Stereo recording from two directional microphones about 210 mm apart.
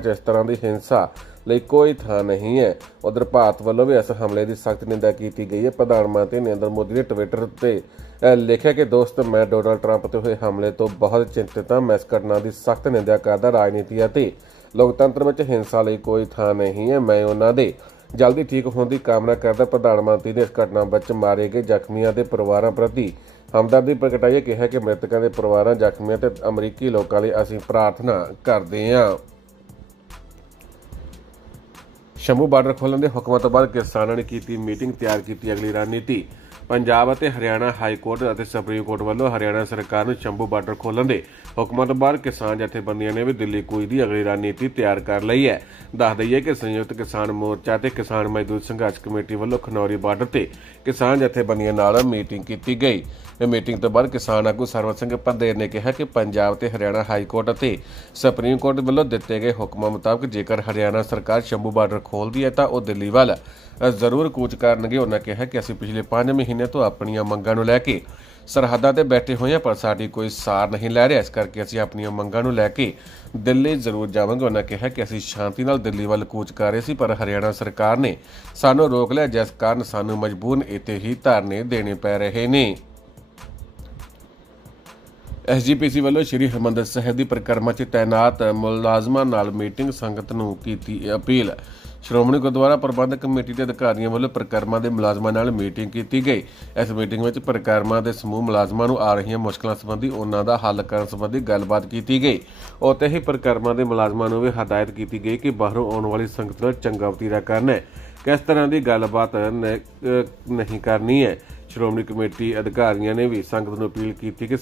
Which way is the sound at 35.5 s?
20° right (ahead or behind).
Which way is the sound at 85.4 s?
Centre (ahead or behind).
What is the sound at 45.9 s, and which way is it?
Speech, 5° right (ahead or behind).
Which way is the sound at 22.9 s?
20° right (ahead or behind).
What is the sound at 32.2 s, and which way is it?
Speech, 15° right (ahead or behind).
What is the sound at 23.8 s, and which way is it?
Speech, 15° right (ahead or behind).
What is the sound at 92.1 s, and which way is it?
A man's voice, 5° left (ahead or behind).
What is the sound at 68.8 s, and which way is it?
Speech, centre (ahead or behind).